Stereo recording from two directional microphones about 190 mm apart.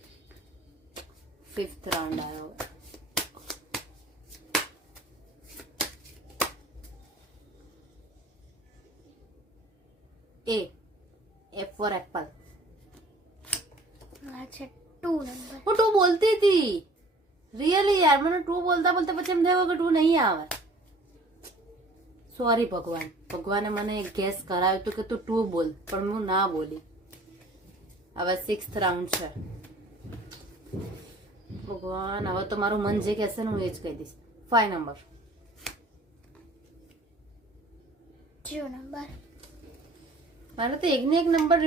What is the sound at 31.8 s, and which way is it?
Speech, 20° right (ahead or behind).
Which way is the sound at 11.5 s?
20° right (ahead or behind).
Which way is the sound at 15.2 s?
20° right (ahead or behind).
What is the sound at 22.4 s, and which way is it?
Speech, 20° right (ahead or behind).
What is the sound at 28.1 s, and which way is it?
Speech, 25° right (ahead or behind).